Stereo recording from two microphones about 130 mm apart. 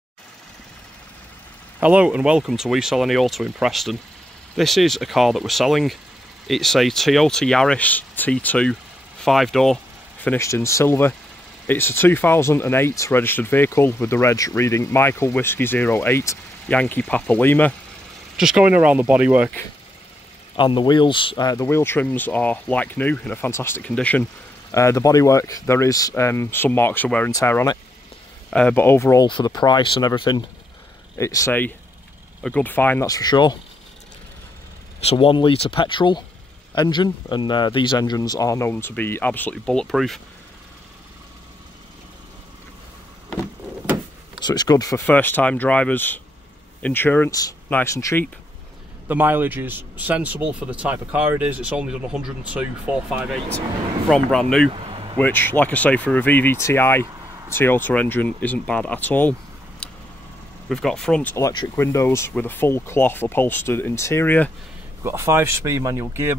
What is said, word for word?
Hello and welcome to We Sell Any Auto in Preston. This is a car that we're selling. It's a Toyota Yaris T two five door, finished in silver. It's a two thousand eight registered vehicle with the reg reading Michael Whiskey zero eight Yankee Papa Lima. Just going around the bodywork and the wheels, uh, the wheel trims are like new, in a fantastic condition. Uh, the bodywork, there is um, some marks of wear and tear on it, uh, but overall for the price and everything, it's a, a good find, that's for sure. It's a one litre petrol engine, and uh, these engines are known to be absolutely bulletproof. So it's good for first time drivers. Insurance, nice and cheap. The mileage is sensible for the type of car it is. It's only done one hundred and two four fifty-eight from brand new, which, like I say, for a V V T i Toyota engine isn't bad at all. We've got front electric windows with a full cloth upholstered interior. We've got a five speed manual gearbox.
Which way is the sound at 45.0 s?
15° left (ahead or behind).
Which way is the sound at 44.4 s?
30° left (ahead or behind).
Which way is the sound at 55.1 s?
15° left (ahead or behind).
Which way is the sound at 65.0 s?
20° right (ahead or behind).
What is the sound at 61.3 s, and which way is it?
Speech, 25° left (ahead or behind).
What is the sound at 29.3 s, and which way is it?
Speech, 35° left (ahead or behind).